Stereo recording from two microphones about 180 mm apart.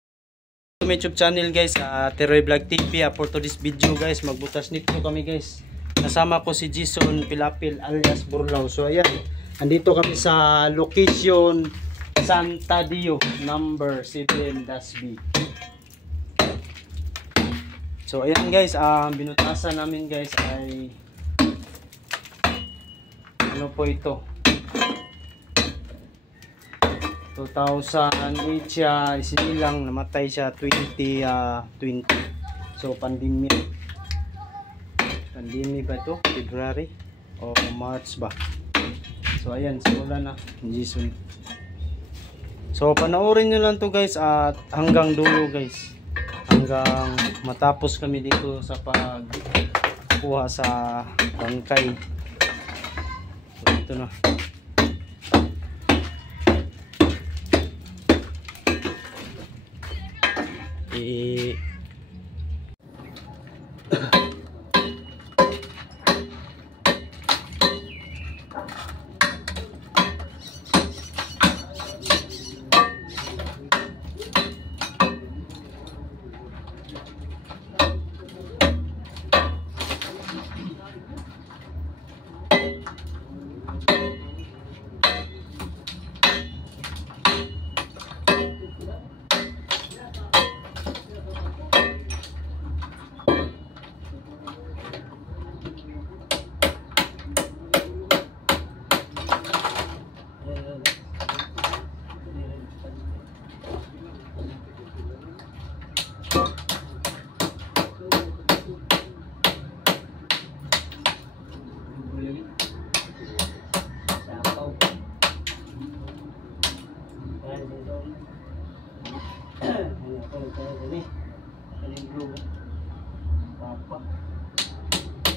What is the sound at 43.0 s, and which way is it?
Speech, 15° left (ahead or behind).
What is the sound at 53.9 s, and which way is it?
Speech, 10° left (ahead or behind).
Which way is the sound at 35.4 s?
15° left (ahead or behind).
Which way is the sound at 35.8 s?
10° left (ahead or behind).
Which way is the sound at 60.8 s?
20° left (ahead or behind).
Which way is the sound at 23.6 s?
10° left (ahead or behind).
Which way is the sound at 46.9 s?
15° left (ahead or behind).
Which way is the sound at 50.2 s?
10° left (ahead or behind).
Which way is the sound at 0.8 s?
5° left (ahead or behind).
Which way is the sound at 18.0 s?
15° left (ahead or behind).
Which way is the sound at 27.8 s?
10° left (ahead or behind).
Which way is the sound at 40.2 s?
10° left (ahead or behind).